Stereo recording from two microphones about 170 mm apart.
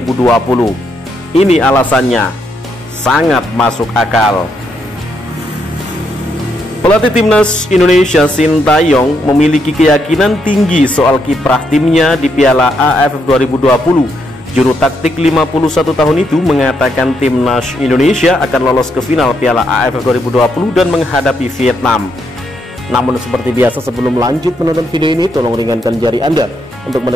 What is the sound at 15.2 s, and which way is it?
Speech, centre (ahead or behind).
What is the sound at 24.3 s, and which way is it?
Speech, 25° right (ahead or behind).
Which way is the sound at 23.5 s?
10° right (ahead or behind).